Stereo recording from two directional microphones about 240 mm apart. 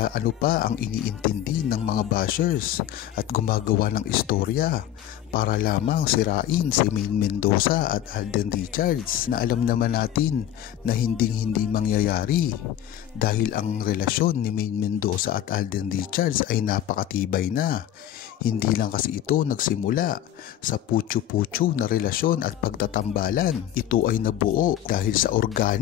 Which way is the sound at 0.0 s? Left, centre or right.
Left.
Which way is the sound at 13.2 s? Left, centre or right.
Left.